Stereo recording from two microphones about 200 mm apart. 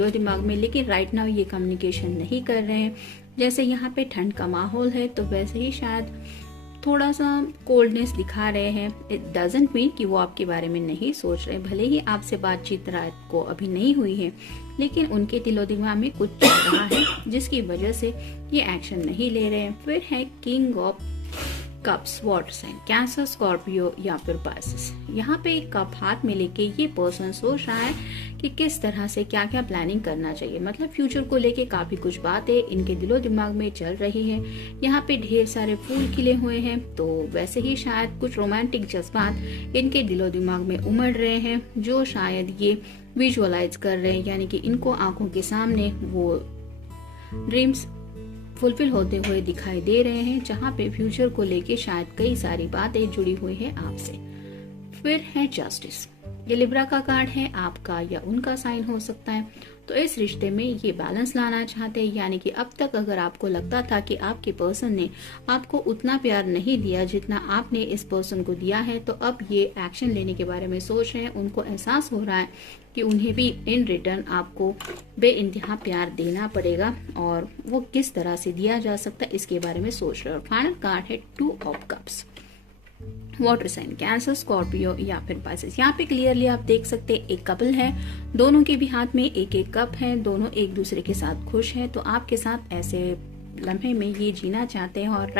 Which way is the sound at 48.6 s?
60° left (ahead or behind).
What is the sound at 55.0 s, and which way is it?
Speech, 60° left (ahead or behind).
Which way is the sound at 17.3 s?
60° left (ahead or behind).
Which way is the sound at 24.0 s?
60° left (ahead or behind).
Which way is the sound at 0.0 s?
60° left (ahead or behind).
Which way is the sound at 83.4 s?
60° left (ahead or behind).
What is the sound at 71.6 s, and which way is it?
Speech, 60° left (ahead or behind).